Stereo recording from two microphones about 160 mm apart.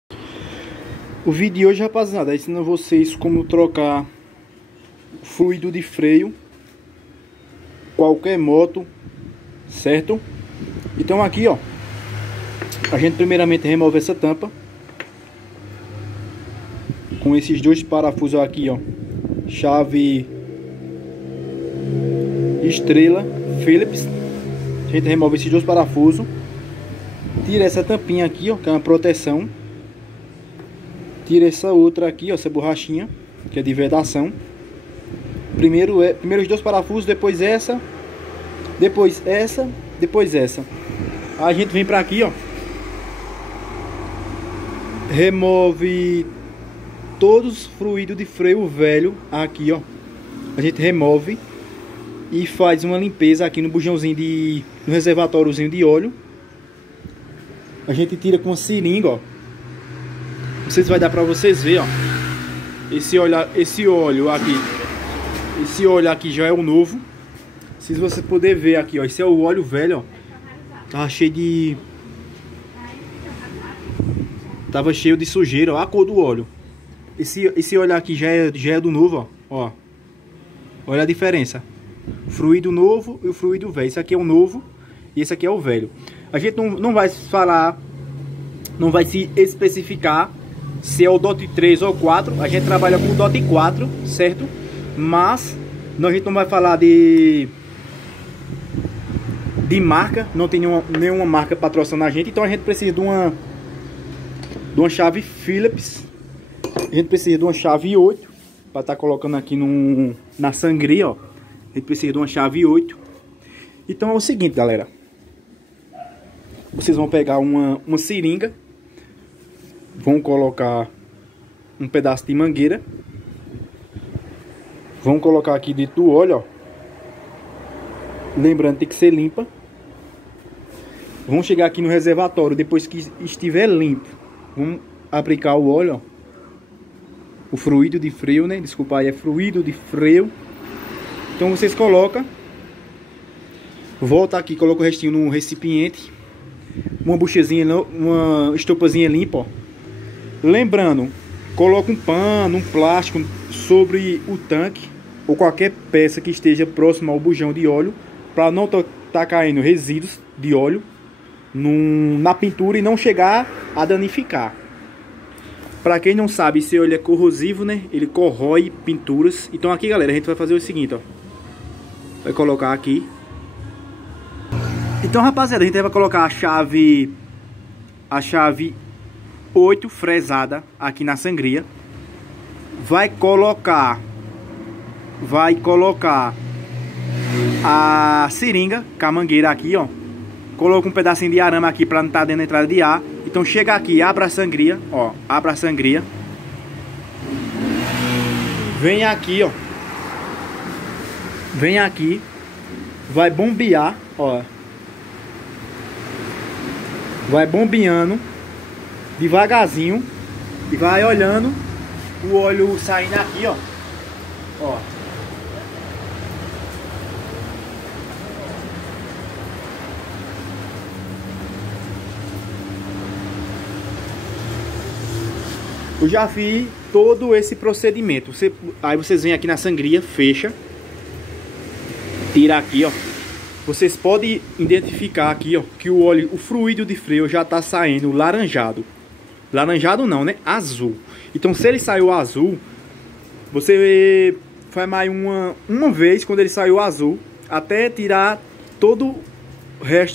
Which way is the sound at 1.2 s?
5° right (ahead or behind).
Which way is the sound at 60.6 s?
Centre (ahead or behind).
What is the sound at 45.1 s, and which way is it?
A man's voice, 5° right (ahead or behind).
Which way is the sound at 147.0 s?
15° right (ahead or behind).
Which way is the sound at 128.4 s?
10° right (ahead or behind).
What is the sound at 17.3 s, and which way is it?
Speech, 5° right (ahead or behind).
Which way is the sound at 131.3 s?
5° right (ahead or behind).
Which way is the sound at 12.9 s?
5° right (ahead or behind).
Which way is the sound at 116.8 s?
10° right (ahead or behind).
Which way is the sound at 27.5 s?
15° right (ahead or behind).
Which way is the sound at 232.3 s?
5° right (ahead or behind).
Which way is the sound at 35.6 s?
10° right (ahead or behind).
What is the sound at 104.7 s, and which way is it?
Speech, 10° right (ahead or behind).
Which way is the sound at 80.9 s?
5° right (ahead or behind).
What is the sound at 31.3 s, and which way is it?
A man's voice, 10° right (ahead or behind).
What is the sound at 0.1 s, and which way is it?
Vehicle, centre (ahead or behind).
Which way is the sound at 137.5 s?
5° right (ahead or behind).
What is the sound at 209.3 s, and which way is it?
Speech, 10° right (ahead or behind).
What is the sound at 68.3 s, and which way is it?
Speech, 10° right (ahead or behind).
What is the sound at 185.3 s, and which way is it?
A man's voice, 15° left (ahead or behind).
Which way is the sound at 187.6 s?
15° left (ahead or behind).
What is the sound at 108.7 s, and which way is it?
Speech, 10° right (ahead or behind).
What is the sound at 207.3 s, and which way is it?
Speech, 5° right (ahead or behind).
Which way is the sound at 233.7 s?
10° left (ahead or behind).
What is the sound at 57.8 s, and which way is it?
Speech, 40° right (ahead or behind).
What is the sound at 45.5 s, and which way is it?
Speech, 5° right (ahead or behind).